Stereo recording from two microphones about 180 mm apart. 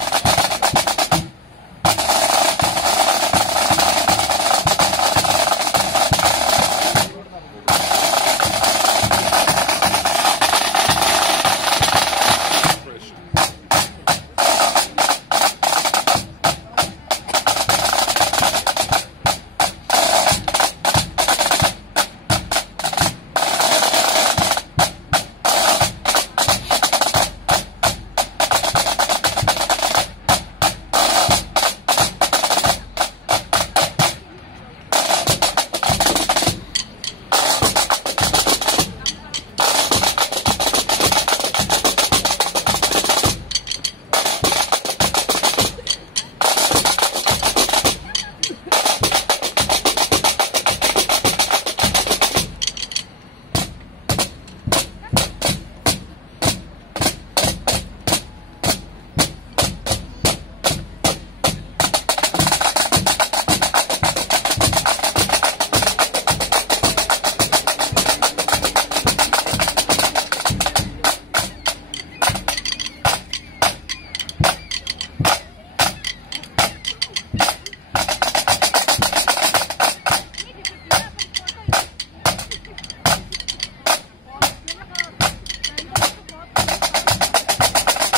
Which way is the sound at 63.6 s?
25° right (ahead or behind).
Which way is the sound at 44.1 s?
30° right (ahead or behind).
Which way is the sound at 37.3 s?
25° right (ahead or behind).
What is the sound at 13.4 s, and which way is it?
Percussion, 25° right (ahead or behind).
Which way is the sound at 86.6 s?
20° right (ahead or behind).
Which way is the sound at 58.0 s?
25° right (ahead or behind).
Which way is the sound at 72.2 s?
25° right (ahead or behind).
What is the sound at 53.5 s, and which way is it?
Vehicle, 25° right (ahead or behind).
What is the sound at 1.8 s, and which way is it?
Drum roll, 25° right (ahead or behind).